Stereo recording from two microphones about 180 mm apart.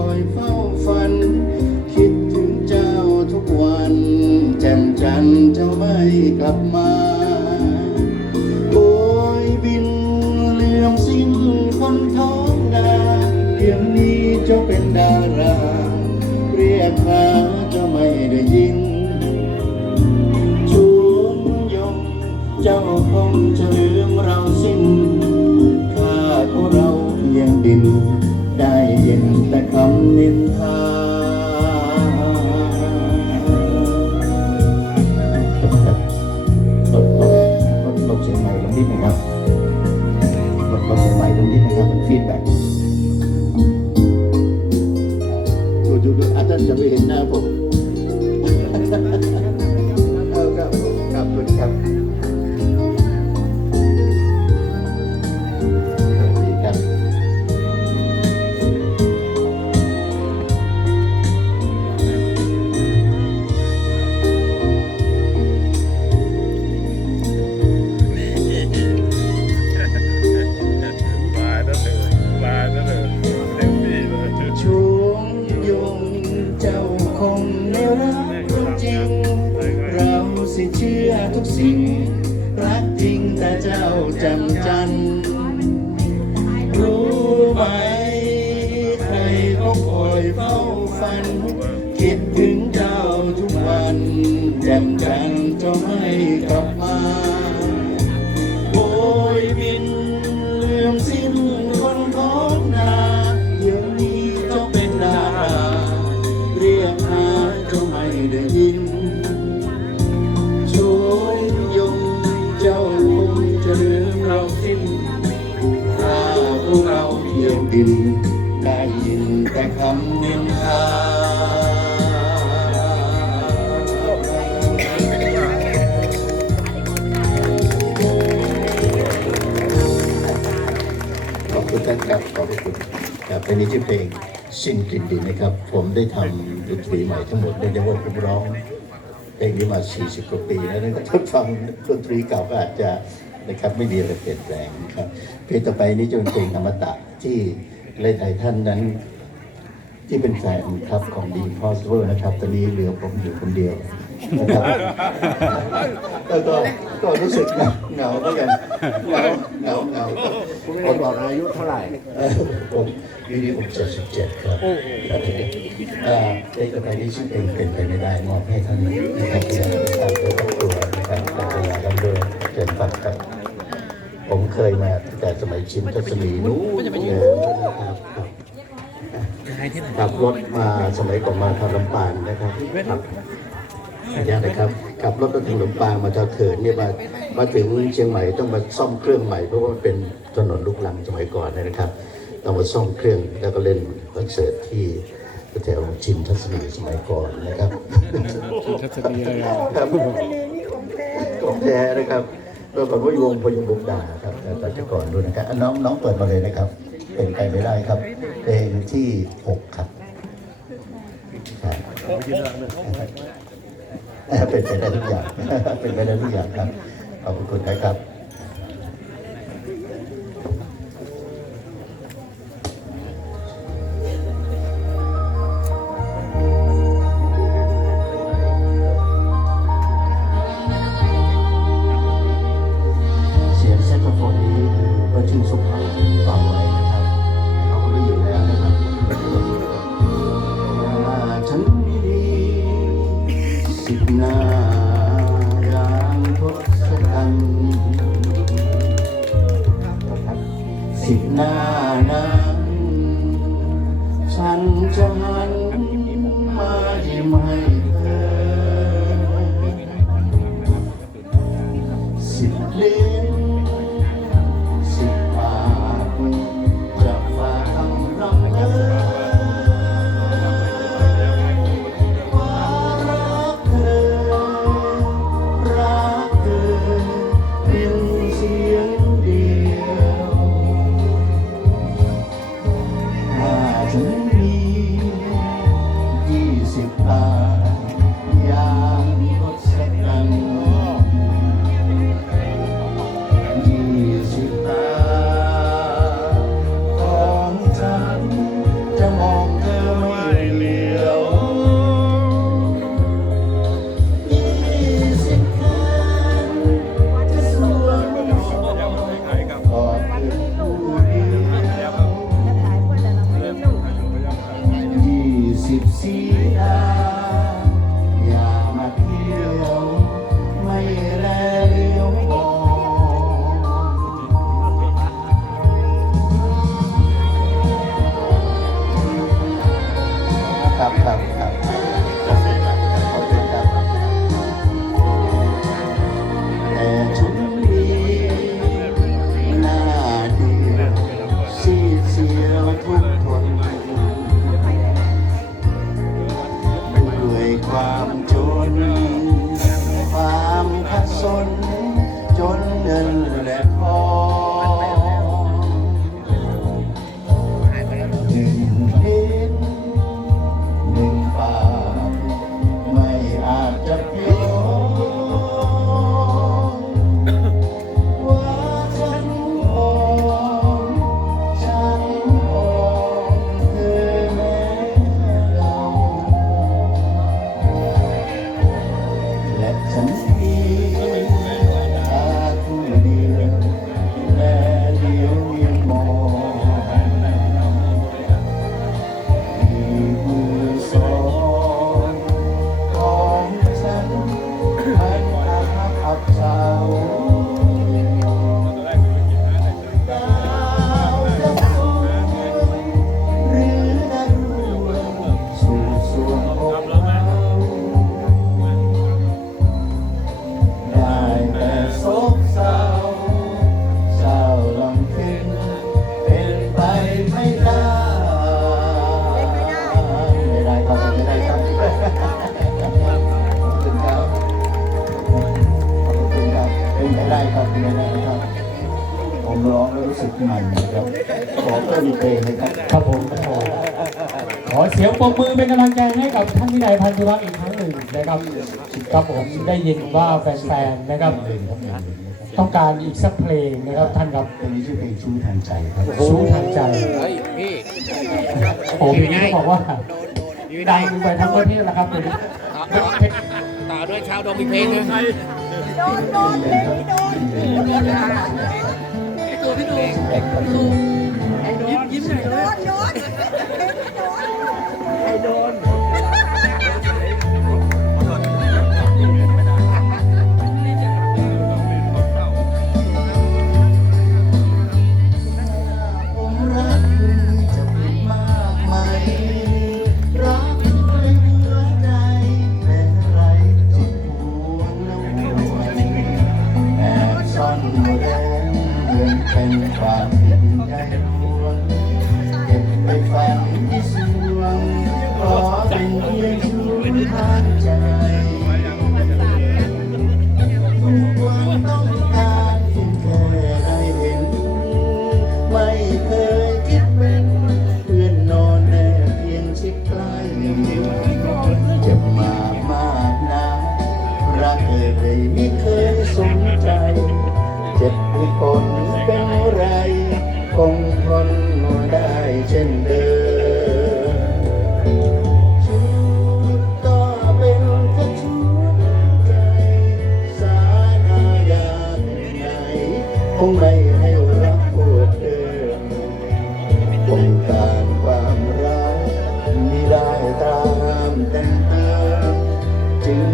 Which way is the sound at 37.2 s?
30° left (ahead or behind).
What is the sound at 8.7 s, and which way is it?
Music, 65° left (ahead or behind).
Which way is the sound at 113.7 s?
30° left (ahead or behind).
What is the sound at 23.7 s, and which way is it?
Music, 35° left (ahead or behind).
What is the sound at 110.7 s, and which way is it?
Music, 35° left (ahead or behind).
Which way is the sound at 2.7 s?
60° left (ahead or behind).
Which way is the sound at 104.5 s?
40° left (ahead or behind).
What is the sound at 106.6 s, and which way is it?
Music, 35° left (ahead or behind).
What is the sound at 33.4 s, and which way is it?
Music, 30° left (ahead or behind).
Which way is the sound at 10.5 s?
70° left (ahead or behind).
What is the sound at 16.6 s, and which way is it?
Music, 55° left (ahead or behind).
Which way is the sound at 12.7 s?
70° left (ahead or behind).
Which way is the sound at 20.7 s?
40° left (ahead or behind).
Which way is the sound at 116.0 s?
35° left (ahead or behind).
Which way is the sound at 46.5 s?
25° left (ahead or behind).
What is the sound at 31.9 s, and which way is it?
Music, 30° left (ahead or behind).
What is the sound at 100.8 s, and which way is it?
Music, 40° left (ahead or behind).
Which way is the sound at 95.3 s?
40° left (ahead or behind).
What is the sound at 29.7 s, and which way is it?
Music, 30° left (ahead or behind).